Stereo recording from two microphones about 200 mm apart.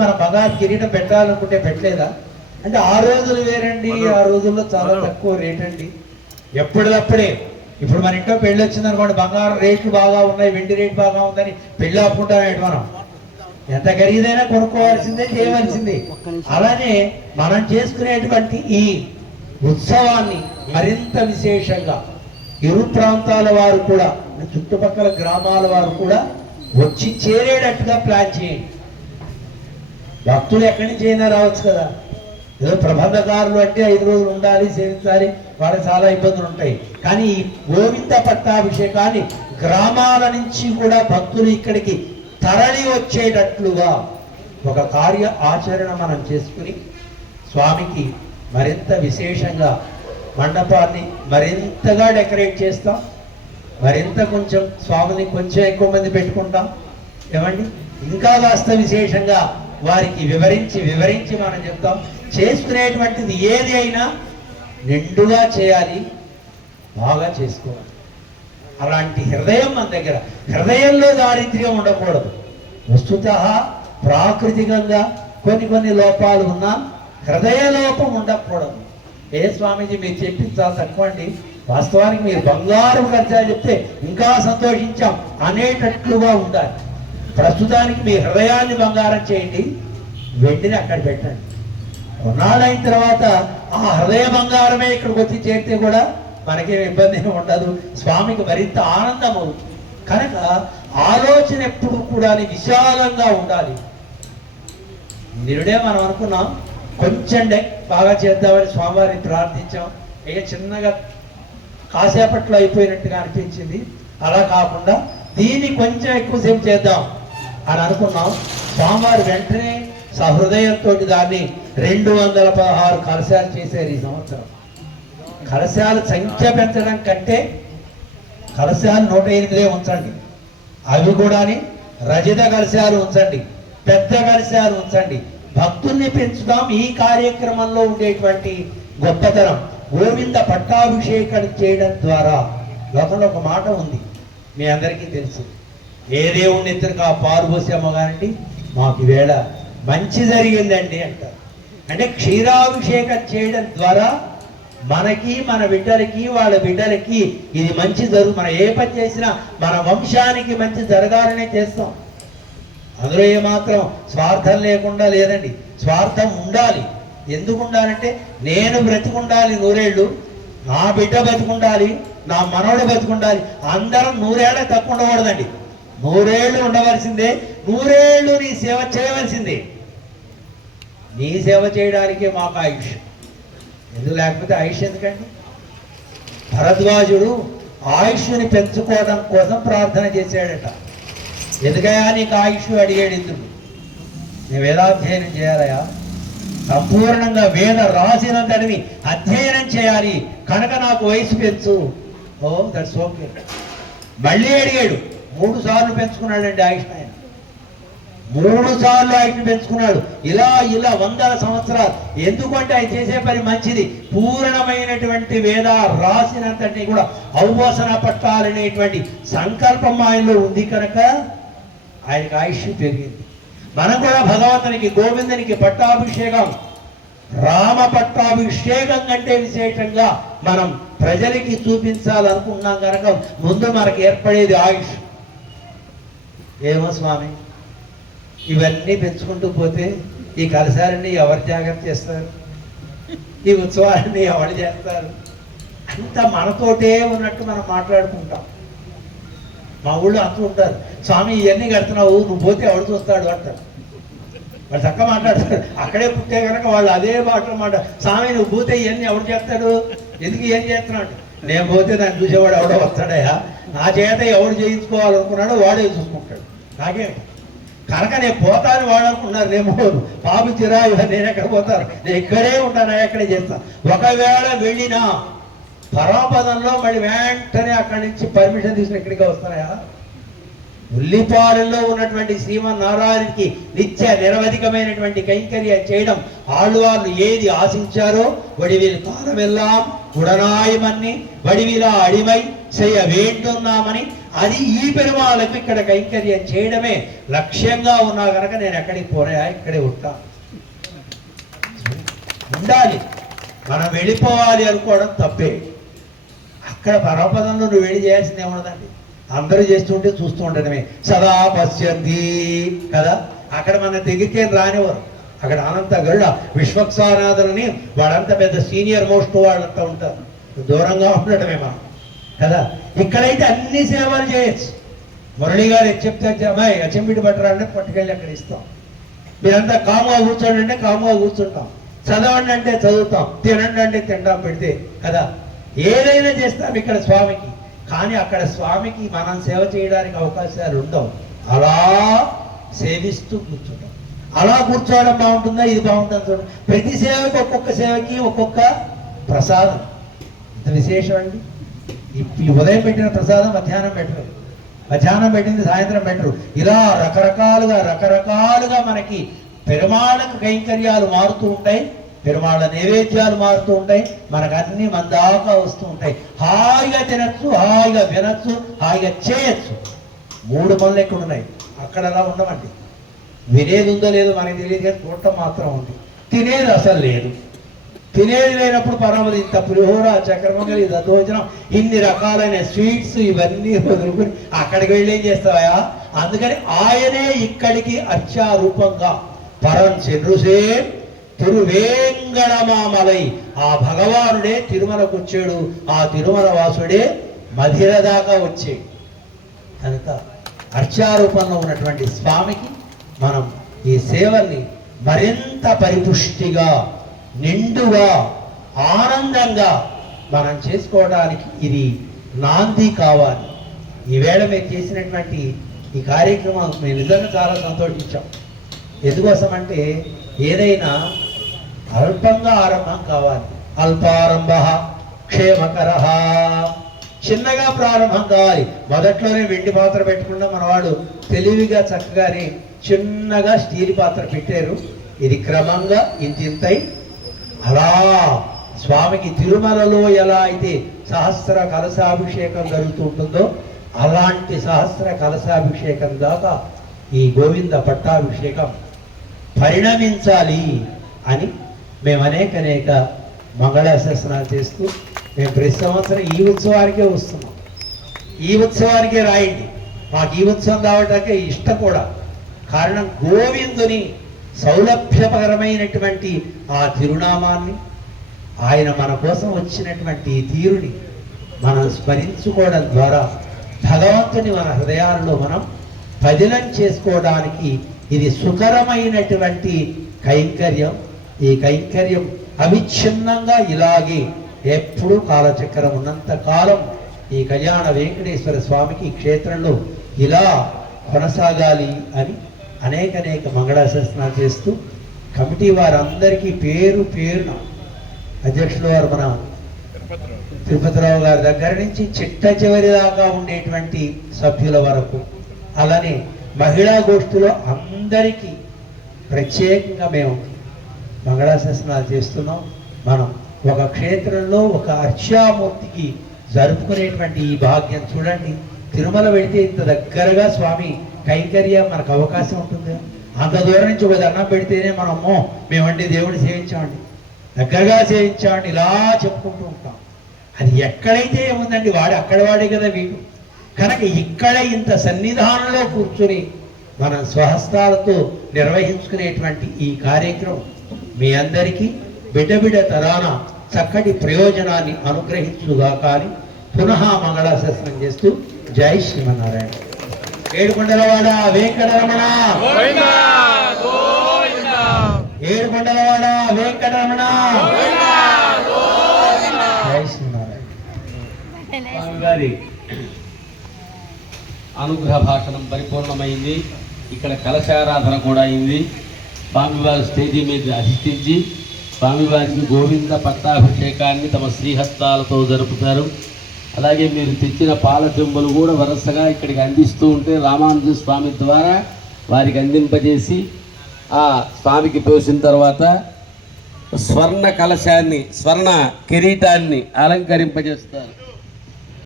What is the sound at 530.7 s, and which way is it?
A man's voice, 50° right (ahead or behind).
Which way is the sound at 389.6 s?
50° right (ahead or behind).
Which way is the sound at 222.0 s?
50° right (ahead or behind).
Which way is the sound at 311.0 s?
55° right (ahead or behind).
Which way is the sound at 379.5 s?
50° right (ahead or behind).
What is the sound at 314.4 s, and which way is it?
A man's voice, 50° right (ahead or behind).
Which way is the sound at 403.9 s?
50° right (ahead or behind).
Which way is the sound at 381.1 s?
50° right (ahead or behind).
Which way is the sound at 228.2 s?
50° right (ahead or behind).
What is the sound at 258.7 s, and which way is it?
A man's voice, 50° right (ahead or behind).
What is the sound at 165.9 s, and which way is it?
A man's voice, 60° right (ahead or behind).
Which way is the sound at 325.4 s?
50° right (ahead or behind).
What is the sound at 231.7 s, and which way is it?
A man's voice, 50° right (ahead or behind).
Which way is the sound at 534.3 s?
50° right (ahead or behind).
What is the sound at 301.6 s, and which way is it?
Music, 50° left (ahead or behind).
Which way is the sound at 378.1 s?
50° right (ahead or behind).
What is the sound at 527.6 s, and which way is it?
A man's voice, 50° right (ahead or behind).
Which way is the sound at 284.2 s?
50° right (ahead or behind).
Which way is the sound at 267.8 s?
50° right (ahead or behind).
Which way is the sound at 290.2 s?
50° right (ahead or behind).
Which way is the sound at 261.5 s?
50° right (ahead or behind).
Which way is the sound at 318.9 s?
50° right (ahead or behind).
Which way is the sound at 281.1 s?
50° right (ahead or behind).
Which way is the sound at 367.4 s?
50° right (ahead or behind).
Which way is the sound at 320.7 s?
50° right (ahead or behind).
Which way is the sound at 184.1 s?
60° right (ahead or behind).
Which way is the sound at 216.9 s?
50° right (ahead or behind).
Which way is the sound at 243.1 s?
55° right (ahead or behind).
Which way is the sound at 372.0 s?
50° right (ahead or behind).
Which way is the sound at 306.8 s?
60° right (ahead or behind).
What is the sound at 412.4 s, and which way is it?
A man's voice, 50° right (ahead or behind).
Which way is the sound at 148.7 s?
60° right (ahead or behind).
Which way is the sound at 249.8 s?
50° right (ahead or behind).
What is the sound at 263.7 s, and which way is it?
A man's voice, 50° right (ahead or behind).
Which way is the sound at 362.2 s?
50° right (ahead or behind).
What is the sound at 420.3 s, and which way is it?
A man's voice, 50° right (ahead or behind).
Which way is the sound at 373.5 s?
50° right (ahead or behind).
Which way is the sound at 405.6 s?
50° right (ahead or behind).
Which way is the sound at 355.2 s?
50° right (ahead or behind).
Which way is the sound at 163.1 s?
60° right (ahead or behind).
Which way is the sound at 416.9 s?
50° right (ahead or behind).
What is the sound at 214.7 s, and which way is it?
A man's voice, 50° right (ahead or behind).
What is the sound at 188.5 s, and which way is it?
A man's voice, 60° right (ahead or behind).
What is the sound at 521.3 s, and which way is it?
A man's voice, 50° right (ahead or behind).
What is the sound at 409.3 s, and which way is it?
A man's voice, 50° right (ahead or behind).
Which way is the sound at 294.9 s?
50° right (ahead or behind).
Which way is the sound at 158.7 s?
60° right (ahead or behind).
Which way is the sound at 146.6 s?
60° right (ahead or behind).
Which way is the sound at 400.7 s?
50° right (ahead or behind).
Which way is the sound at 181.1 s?
60° right (ahead or behind).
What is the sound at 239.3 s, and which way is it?
A man's voice, 45° right (ahead or behind).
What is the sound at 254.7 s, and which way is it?
A man's voice, 50° right (ahead or behind).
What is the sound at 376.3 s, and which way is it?
A man's voice, 50° right (ahead or behind).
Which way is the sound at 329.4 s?
50° right (ahead or behind).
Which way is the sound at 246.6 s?
50° right (ahead or behind).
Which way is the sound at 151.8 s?
60° right (ahead or behind).